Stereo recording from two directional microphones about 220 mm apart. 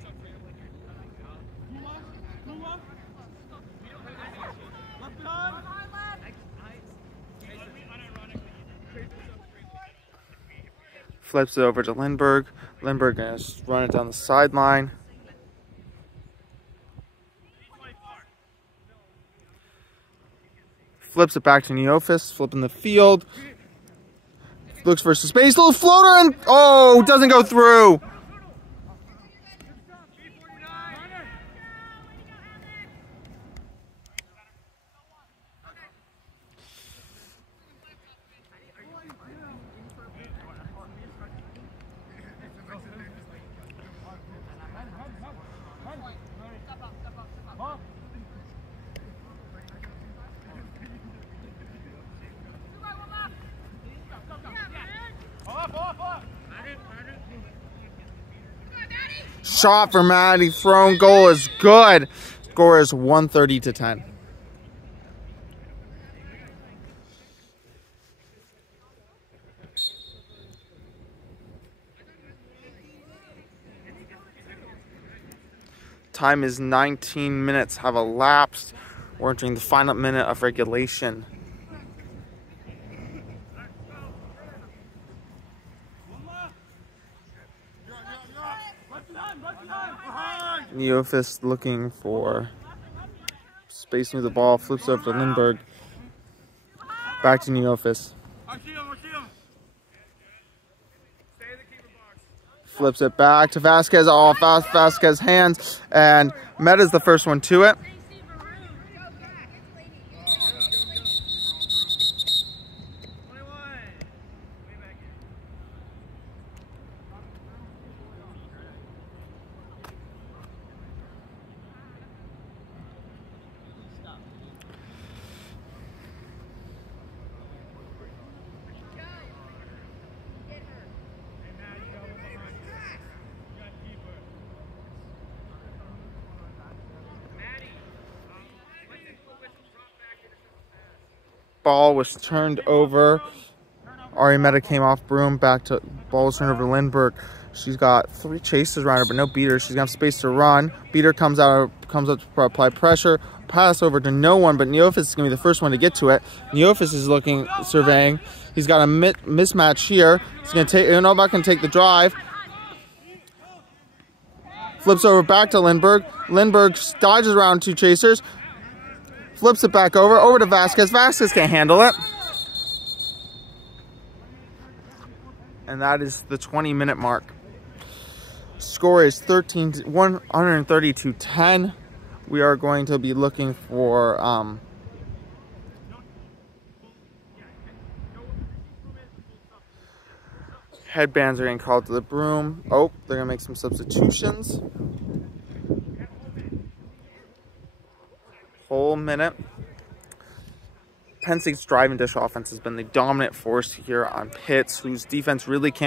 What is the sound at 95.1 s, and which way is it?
Speech, 10° right (ahead or behind).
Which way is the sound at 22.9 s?
25° right (ahead or behind).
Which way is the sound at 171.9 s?
15° left (ahead or behind).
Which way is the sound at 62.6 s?
15° left (ahead or behind).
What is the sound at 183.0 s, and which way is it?
Speech, 20° right (ahead or behind).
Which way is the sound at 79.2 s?
30° left (ahead or behind).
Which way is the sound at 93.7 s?
20° right (ahead or behind).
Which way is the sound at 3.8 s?
5° right (ahead or behind).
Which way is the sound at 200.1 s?
15° right (ahead or behind).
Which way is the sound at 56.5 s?
Centre (ahead or behind).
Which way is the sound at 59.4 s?
15° left (ahead or behind).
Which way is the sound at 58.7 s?
40° right (ahead or behind).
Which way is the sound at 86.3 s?
35° right (ahead or behind).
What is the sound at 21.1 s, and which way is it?
Speech, 5° right (ahead or behind).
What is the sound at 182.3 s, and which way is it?
Speech, 10° right (ahead or behind).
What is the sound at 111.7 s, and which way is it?
Cricket, centre (ahead or behind).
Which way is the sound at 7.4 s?
Centre (ahead or behind).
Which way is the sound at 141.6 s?
Centre (ahead or behind).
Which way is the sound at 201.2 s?
10° right (ahead or behind).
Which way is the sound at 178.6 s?
15° right (ahead or behind).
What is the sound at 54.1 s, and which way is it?
Vehicle, 10° left (ahead or behind).